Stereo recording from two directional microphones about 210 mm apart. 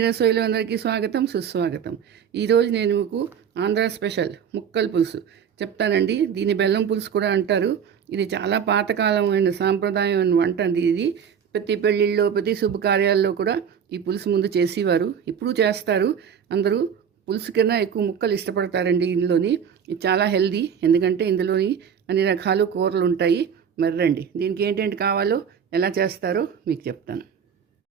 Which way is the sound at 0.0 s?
50° right (ahead or behind).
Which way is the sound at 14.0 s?
50° right (ahead or behind).